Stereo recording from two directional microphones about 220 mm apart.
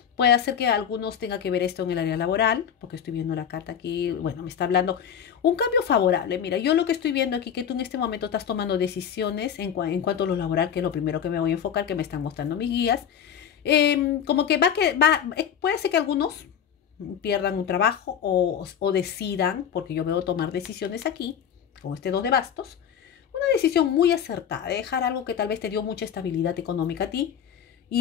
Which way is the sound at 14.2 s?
50° left (ahead or behind).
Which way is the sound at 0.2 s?
50° left (ahead or behind).